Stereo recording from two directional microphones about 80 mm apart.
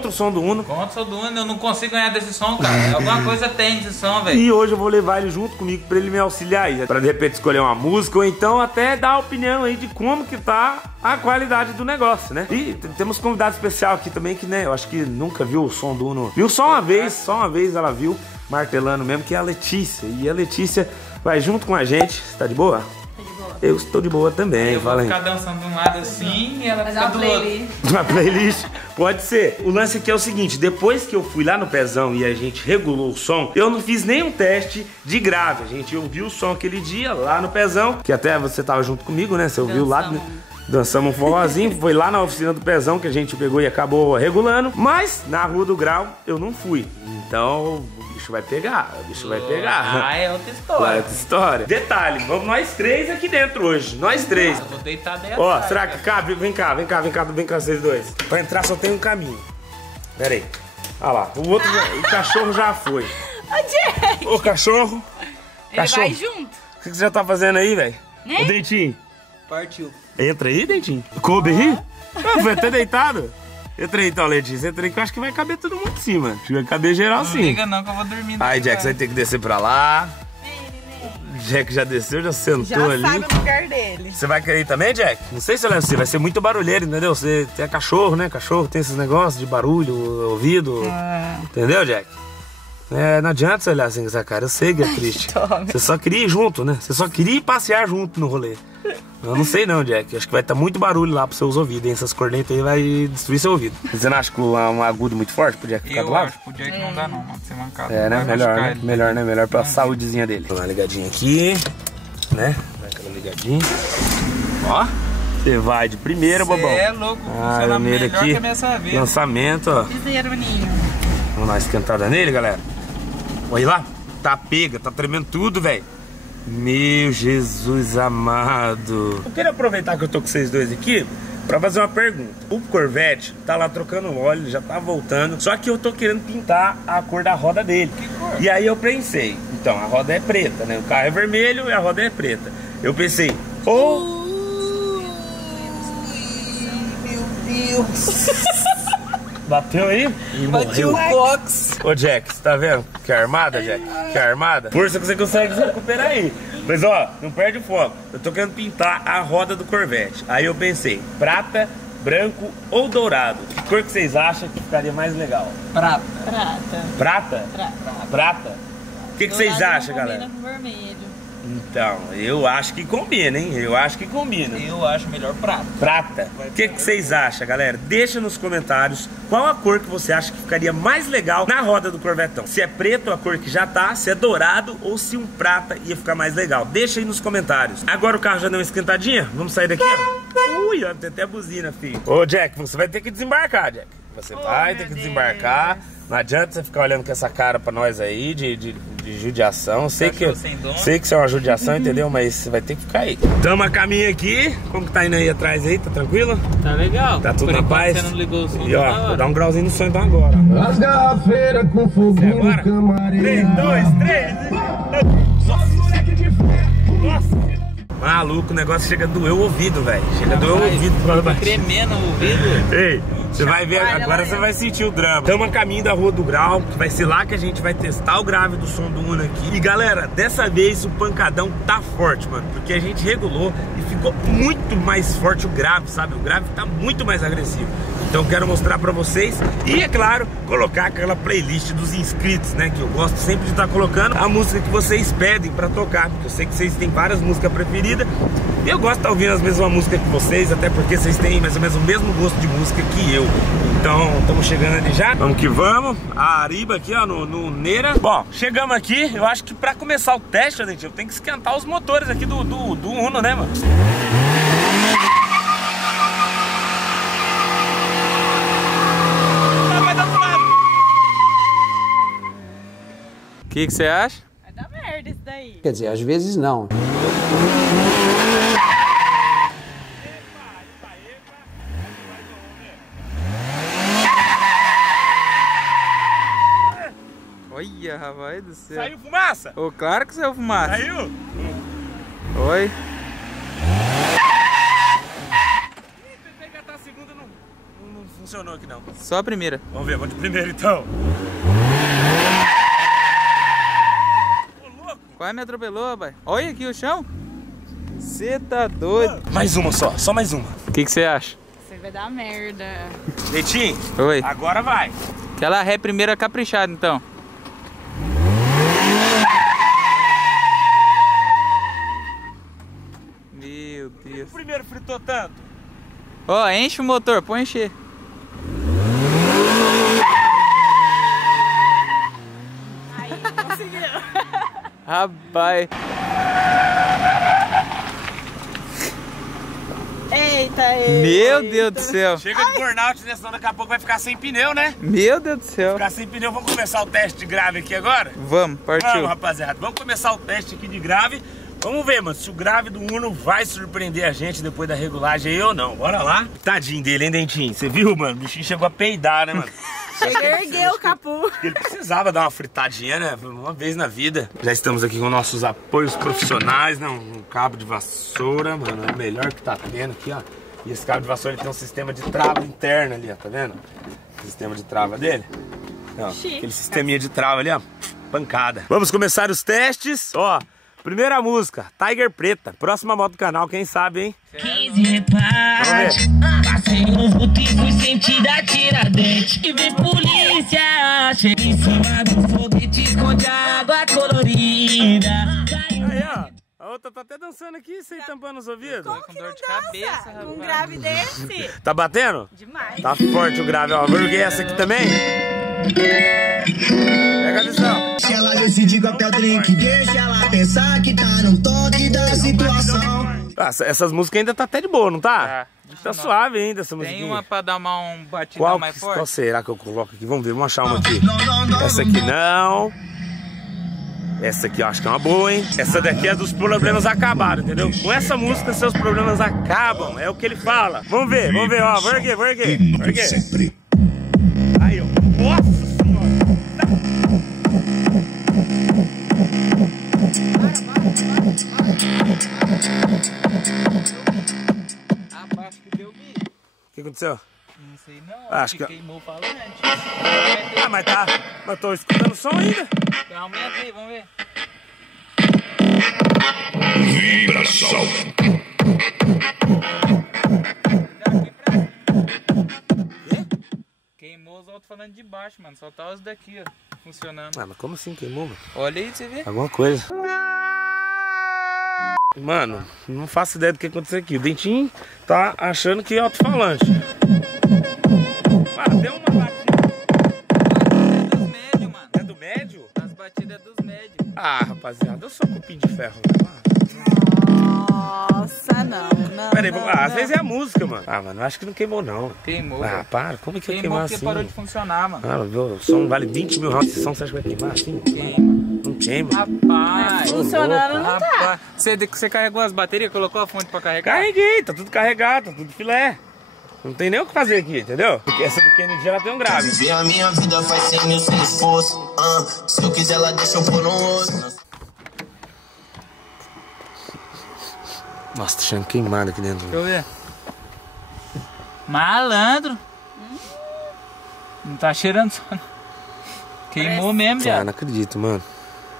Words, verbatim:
o som do Uno. Contra o som do Uno, eu não consigo ganhar desse som, cara. Alguma coisa tem desse som, velho. E hoje eu vou levar ele junto comigo pra ele me auxiliar aí. Pra de repente escolher uma música ou então até dar a opinião aí de como que tá a qualidade do negócio, né? E temos um convidado especial aqui também que, né, eu acho que nunca viu o som do Uno. Viu só uma vez, só uma vez ela viu, martelando mesmo, que é a Letícia. E a Letícia vai junto com a gente. Você tá de boa? Eu estou de boa também. Eu vou ficar dançando de um lado assim e ela fica do outro. Uma playlist? Pode ser. O lance aqui é o seguinte, depois que eu fui lá no Pezão e a gente regulou o som, eu não fiz nenhum teste de grave. A gente ouviu o som aquele dia lá no Pezão, que até você tava junto comigo, né? Você ouviu lá, né? Dançamos um forrozinho, foi lá na oficina do Pezão que a gente pegou e acabou regulando. Mas na Rua do Grau eu não fui. Então o bicho vai pegar, o bicho vai pegar. Ah, é outra história. É outra história. Detalhe, vamos nós três aqui dentro hoje. Nós três. Eu vou deitar dentro. Ó, será que cabe? Vem cá, vem cá, vem cá, vem cá vocês dois. Pra entrar só tem um caminho. Pera aí. Olha lá, o outro, já, o cachorro já foi. Ô, Jack. Ô, cachorro. Ele cachorro. Vai junto. O que você já tá fazendo aí, velho? Ô, Dentinho. Partiu. Entra aí, Dentinho. Coube aí? Ah, foi até deitado. Entra aí então, Letícia. Entra aí que eu acho que vai caber todo mundo em cima. Acho que vai caber geral sim. Não liga não que eu vou dormir. Aí, Jack, você vai ter que descer pra lá. Jack já desceu, já sentou já ali. Já sabe o lugar dele. Você vai querer ir também, Jack? Não sei se eu levo você. Vai ser muito barulheiro, entendeu? Você tem cachorro, né? Cachorro tem esses negócios de barulho, ouvido. Ah. Entendeu, Jack? É, não adianta você olhar assim com essa cara. Eu sei que é triste. Ai, você só queria ir junto, né? Você só queria ir passear junto no rolê. Eu não sei não, Jack. Acho que vai estar muito barulho lá pros seus ouvidos, hein? Essas cornetas aí vai destruir seu ouvido. Você não acha que um agudo muito forte pro Jack ficar do lado? Eu acho que pro Jack não dá não, mano. Ser mancado. É, né? Melhor, né? Melhor, né? Melhor pra saúdezinha dele. Vou dar uma ligadinha aqui, né? Vai aquela ligadinha. Ó. Você vai de primeira, bobão. Você é louco. Ah, nele aqui. Lançamento, ó. Vamos dar uma esquentada nele, galera. Olha lá. Tá pega, tá tremendo tudo, velho. Meu Jesus amado. Eu queria aproveitar que eu tô com vocês dois aqui pra fazer uma pergunta. O Corvette tá lá trocando óleo, já tá voltando. Só que eu tô querendo pintar a cor da roda dele. Que cor? E aí eu pensei, então a roda é preta, né? O carro é vermelho e a roda é preta. Eu pensei, ou... Meu Deus. Bateu aí? E bateu o box. Ô, Jack, você tá vendo? Que armada, Jack? Que armada? Força que você consegue se recuperar aí. Mas, ó, não perde o foco. Eu tô querendo pintar a roda do Corvette. Aí eu pensei, prata, branco ou dourado. Que cor que vocês acham que ficaria mais legal? Prata. Prata. Prata? Prata. Prata? O que, que vocês acham, galera? Com vermelho. Então, eu acho que combina, hein? Eu acho que combina. Eu acho melhor prata. Prata. O que, que vocês acham, galera? Deixa nos comentários qual a cor que você acha que ficaria mais legal na roda do Corvetão. Se é preto, a cor que já tá, se é dourado ou se um prata ia ficar mais legal. Deixa aí nos comentários. Agora o carro já deu uma esquentadinha? Vamos sair daqui, ó. Ui, ó, tem até a buzina, filho. Ô, Jack, você vai ter que desembarcar, Jack. Você oh, vai ter que desembarcar. Deus. Não adianta você ficar olhando com essa cara pra nós aí de, de, de judiação. Sei que, sei que isso é uma judiação, entendeu? Mas você vai ter que ficar aí. Tamo a caminho aqui. Como que tá indo aí atrás aí? Tá tranquilo? Tá legal. Tá tudo na paz? Você não ligou o som. E ó, vou dar um grauzinho no som então agora. As garrafeiras com fogo no camarim. três, dois, três. Nossa. Maluco, o negócio chega a doer o ouvido, velho. Chega a doer o ouvido. Tá tremendo o ouvido. Ei. Você vai ver, agora você vai sentir o drama. Estamos a caminho da Rua do Grau, que vai ser lá que a gente vai testar o grave do som do Uno aqui. E galera, dessa vez o pancadão tá forte, mano, porque a gente regulou e ficou muito mais forte o grave, sabe? O grave tá muito mais agressivo. Então quero mostrar pra vocês e, é claro, colocar aquela playlist dos inscritos, né? Que eu gosto sempre de estar colocando a música que vocês pedem pra tocar, porque eu sei que vocês têm várias músicas preferidas. E eu gosto de estar ouvindo as mesmas músicas que vocês, até porque vocês têm mais ou menos o mesmo gosto de música que eu. Então, estamos chegando ali já. Vamos que vamos. A Ariba aqui, ó, no, no Neira. Bom, chegamos aqui. Eu acho que pra começar o teste, gente, eu tenho que esquentar os motores aqui do, do, do Uno, né, mano? Vai dar pro lado. O que que você acha? Vai dar merda isso daí. Quer dizer, às vezes não. Olha, rapaz do céu. Saiu fumaça? Oh, claro que saiu fumaça. Saiu? Oi. Tentei engatar a segunda, não, não, não funcionou aqui não. Só a primeira. Vamos ver, vamos de primeira então. Ô, louco. Quase me atropelou, rapaz. Olha aqui o chão. Você tá doido. Mais uma só, só mais uma. O que você acha? Você vai dar merda. Leitinho? Oi. Agora vai. Aquela ré primeira caprichada então. Meu Deus. O primeiro fritou tanto. Ó, oh, enche o motor, põe encher. Aí, conseguiu. Rapaz. Eita, eita. Meu Deus do céu. Chega de burnout, né? Senão daqui a pouco vai ficar sem pneu, né? Meu Deus do céu. Vai ficar sem pneu. Vamos começar o teste de grave aqui agora? Vamos, partiu. Vamos, rapaziada. Vamos começar o teste aqui de grave. Vamos ver, mano, se o grave do Uno vai surpreender a gente depois da regulagem aí ou não. Bora lá. Tadinho dele, hein, Dentinho? Você viu, mano? O bichinho chegou a peidar, né, mano? Chega, ergueu o capô. Ele precisava dar uma fritadinha, né? Uma vez na vida. Já estamos aqui com nossos apoios profissionais, né? Um cabo de vassoura, mano. É o melhor que tá tendo aqui, ó. E esse cabo de vassoura ele tem um sistema de trava interna ali, ó. Tá vendo? O sistema de trava dele. Ó, aquele sisteminha de trava ali, ó. Pancada. Vamos começar os testes. Ó, primeira música, Tiger Preta. Próxima moto do canal, quem sabe, hein? quinze reparos, passei um vulto e fui sentido a tiradentes. E vem polícia, chega em cima do foguete, esconde a água colorida. Aí, ó. A outra tá até dançando aqui, sem tampando os ouvidos. Como que com dor de cabeça, rapaz. Com um grave desse? Tá batendo? Demais. Tá forte o grave, ó. Vou jogar essa aqui também. Pega a visão. Se ela decidir qual que é o drink, deixa ela pensar que tá no toque da situação. Ah, essas músicas ainda tá até de boa, não tá? É, tá suave ainda essa musiquinha. Tem uma pra dar uma, um batidão qual, mais forte? Qual será que eu coloco aqui? Vamos ver, vamos achar uma aqui. Essa aqui não. Essa aqui eu acho que é uma boa, hein? Essa daqui é dos problemas acabaram, entendeu? Com essa música, seus problemas acabam. É o que ele fala. Vamos ver, vamos ver, ó. Vai aqui, vai aqui. Vai aqui. Aí, ó. Nossa senhora. Abaixo que deu bicho. O que aconteceu? Não sei não. Acho que queimou o falante. Ah, mas tá. Mas tô escutando o som ainda. Então aumenta aí, vamos ver. Vibração. Queimou os alto-falantes de baixo, mano. Só tá os daqui, ó. Funcionando. Ah, mas como assim queimou, mano? Olha aí, você vê. Alguma coisa. Mano, não faço ideia do que aconteceu aqui. O Dentinho tá achando que é alto-falante. Ah, deu uma batida. É dos médios, mano. É do médio? As batidas é dos médios. Ah, rapaziada, eu sou cupim de ferro, né? Nossa, não, não. Peraí, não, ah, às não. vezes é a música, mano. Ah, mano, acho que não queimou, não. Queimou. Ah, para, como que ia queimar assim? Queimou porque parou de funcionar, mano. Ah, o som vale vinte mil reais. Esse som você acha que vai queimar assim? Queima. Não queima. Rapaz, funcionando não rapaz. tá. Você, você carregou as baterias, colocou a fonte pra carregar? Carreguei, tá tudo carregado, tá tudo filé. Não tem nem o que fazer aqui, entendeu? Porque essa do Kennedy ela tem um grave. Viver a minha vida faz cem mil sem esforço. Uh, se eu quiser ela deixa eu pôr no osso. Nossa, tá achando queimado aqui dentro. Deixa eu ver. Malandro. Hum. Não tá cheirando só. Queimou Parece. mesmo, já. Ah, não acredito, mano.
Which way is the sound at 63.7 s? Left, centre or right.
Centre.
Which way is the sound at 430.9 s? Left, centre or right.
Left.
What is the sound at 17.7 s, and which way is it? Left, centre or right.
Speech, centre.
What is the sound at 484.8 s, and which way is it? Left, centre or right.
Speech, right.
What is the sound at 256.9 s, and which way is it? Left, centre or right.
Speech, centre.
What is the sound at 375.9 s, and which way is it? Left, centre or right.
Speech, right.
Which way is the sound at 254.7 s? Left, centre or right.
Centre.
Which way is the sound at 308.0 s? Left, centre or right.
Centre.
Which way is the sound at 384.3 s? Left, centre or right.
Centre.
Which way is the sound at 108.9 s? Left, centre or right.
Centre.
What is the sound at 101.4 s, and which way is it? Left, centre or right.
Speech, centre.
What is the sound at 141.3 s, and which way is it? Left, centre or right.
Speech, centre.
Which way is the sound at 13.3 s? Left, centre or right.
Centre.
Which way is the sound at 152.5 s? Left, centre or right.
Centre.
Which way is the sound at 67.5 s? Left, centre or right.
Right.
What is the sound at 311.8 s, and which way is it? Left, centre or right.
Speech, centre.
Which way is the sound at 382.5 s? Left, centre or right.
Left.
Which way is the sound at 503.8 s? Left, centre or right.
Centre.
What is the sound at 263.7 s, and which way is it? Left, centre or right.
Vehicle, centre.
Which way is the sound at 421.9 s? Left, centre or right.
Centre.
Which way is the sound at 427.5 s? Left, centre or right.
Right.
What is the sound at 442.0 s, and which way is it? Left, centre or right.
Music, centre.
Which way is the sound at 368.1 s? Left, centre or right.
Centre.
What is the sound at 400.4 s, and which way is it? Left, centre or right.
Music, right.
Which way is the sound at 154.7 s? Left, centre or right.
Centre.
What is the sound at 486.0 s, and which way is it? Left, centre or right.
Music, right.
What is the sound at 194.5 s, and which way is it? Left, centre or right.
Speech, right.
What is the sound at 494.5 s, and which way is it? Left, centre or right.
Speech, right.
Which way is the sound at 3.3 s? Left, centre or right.
Centre.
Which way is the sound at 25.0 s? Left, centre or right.
Right.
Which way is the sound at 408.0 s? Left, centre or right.
Right.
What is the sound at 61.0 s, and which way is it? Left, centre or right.
Speech, centre.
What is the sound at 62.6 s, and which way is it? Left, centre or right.
Speech, centre.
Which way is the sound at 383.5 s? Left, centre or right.
Centre.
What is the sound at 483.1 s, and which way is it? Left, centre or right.
Speech, right.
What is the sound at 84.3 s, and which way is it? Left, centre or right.
Speech, centre.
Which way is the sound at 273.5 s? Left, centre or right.
Centre.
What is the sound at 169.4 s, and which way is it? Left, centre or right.
A man's voice, right.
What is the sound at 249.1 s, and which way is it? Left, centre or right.
Speech, right.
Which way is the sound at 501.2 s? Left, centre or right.
Right.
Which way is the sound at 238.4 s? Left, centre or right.
Centre.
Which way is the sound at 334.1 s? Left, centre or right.
Centre.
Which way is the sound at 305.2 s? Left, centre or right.
Centre.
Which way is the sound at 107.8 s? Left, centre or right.
Right.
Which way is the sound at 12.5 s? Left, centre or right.
Centre.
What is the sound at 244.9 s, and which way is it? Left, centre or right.
Speech, centre.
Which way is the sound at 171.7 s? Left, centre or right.
Centre.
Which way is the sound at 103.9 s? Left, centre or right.
Right.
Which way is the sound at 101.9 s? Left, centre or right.
Centre.